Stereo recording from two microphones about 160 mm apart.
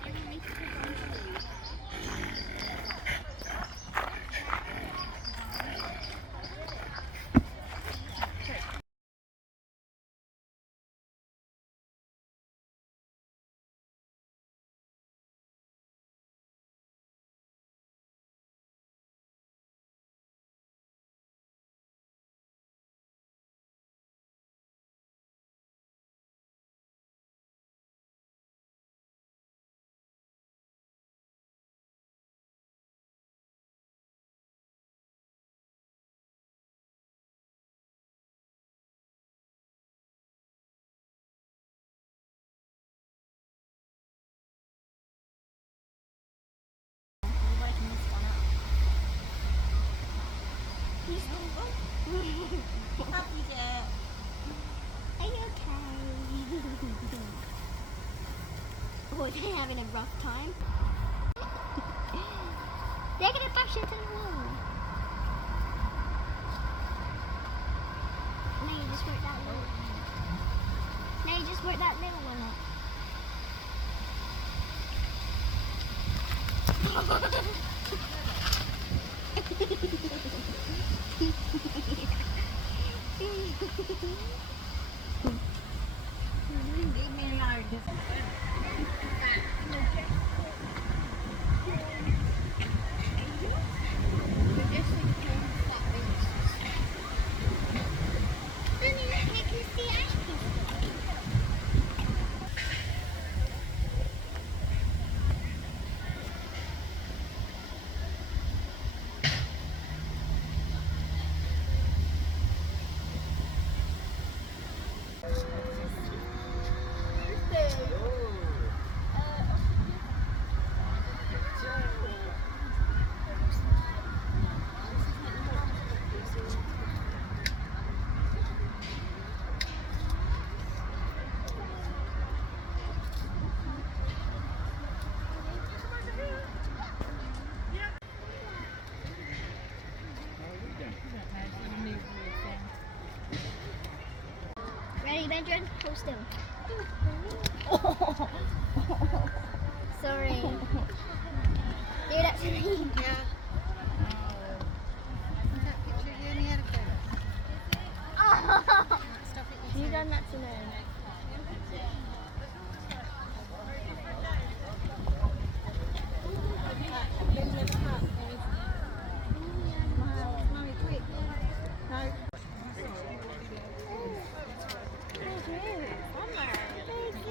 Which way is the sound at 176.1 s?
35° left (ahead or behind).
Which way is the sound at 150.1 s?
40° left (ahead or behind).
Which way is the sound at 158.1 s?
45° left (ahead or behind).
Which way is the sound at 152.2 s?
40° left (ahead or behind).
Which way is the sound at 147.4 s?
35° left (ahead or behind).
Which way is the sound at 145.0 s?
45° left (ahead or behind).